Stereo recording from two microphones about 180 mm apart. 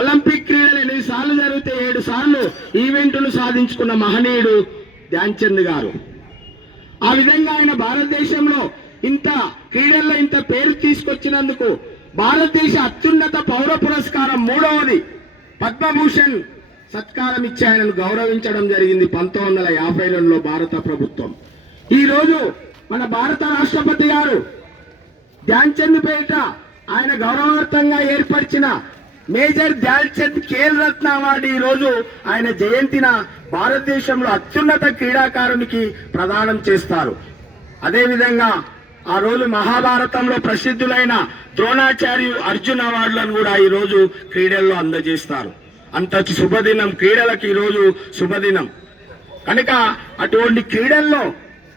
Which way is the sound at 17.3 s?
25° left (ahead or behind).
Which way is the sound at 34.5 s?
10° left (ahead or behind).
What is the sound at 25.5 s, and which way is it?
A man's voice, 20° left (ahead or behind).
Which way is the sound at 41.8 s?
5° right (ahead or behind).